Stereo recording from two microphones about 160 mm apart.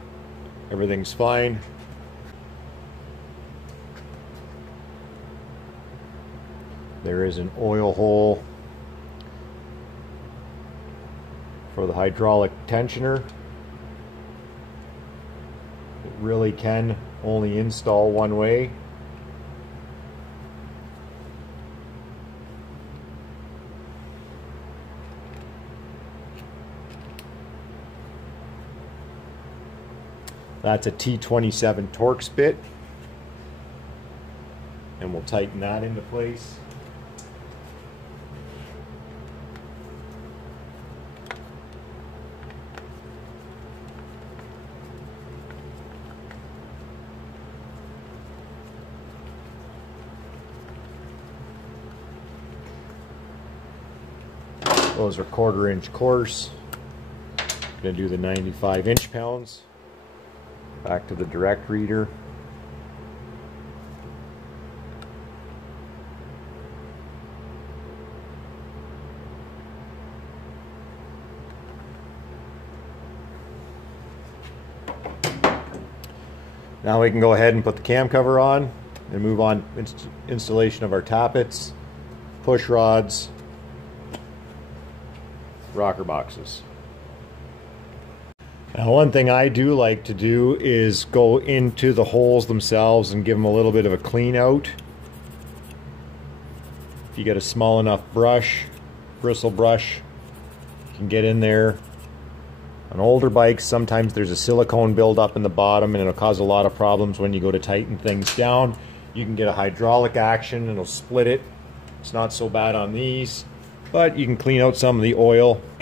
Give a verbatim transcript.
Everything's fine. There is an oil hole for the hydraulic tensioner. It really can only install one way. That's a T twenty-seven Torx bit, and we'll tighten that into place. Those are quarter inch cores. I'm going to do the ninety-five inch pounds. Back to the direct reader. Now we can go ahead and put the cam cover on and move on inst installation of our tappets, push rods, rocker boxes. Now, one thing I do like to do is go into the holes themselves and give them a little bit of a clean out. If you get a small enough brush, bristle brush, you can get in there. On older bikes, sometimes there's a silicone buildup in the bottom and it'll cause a lot of problems when you go to tighten things down. You can get a hydraulic action and it'll split it. It's not so bad on these, but you can clean out some of the oil.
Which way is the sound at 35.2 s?
35° left (ahead or behind).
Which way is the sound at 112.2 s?
25° left (ahead or behind).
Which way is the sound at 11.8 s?
30° left (ahead or behind).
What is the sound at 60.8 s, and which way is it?
Speech, 20° left (ahead or behind).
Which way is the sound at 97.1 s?
40° left (ahead or behind).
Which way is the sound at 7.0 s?
30° left (ahead or behind).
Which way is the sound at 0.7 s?
40° left (ahead or behind).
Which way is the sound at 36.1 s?
60° left (ahead or behind).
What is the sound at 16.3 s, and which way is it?
Speech, 30° left (ahead or behind).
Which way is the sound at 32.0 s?
10° left (ahead or behind).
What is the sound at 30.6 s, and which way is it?
Speech, 35° left (ahead or behind).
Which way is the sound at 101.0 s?
35° left (ahead or behind).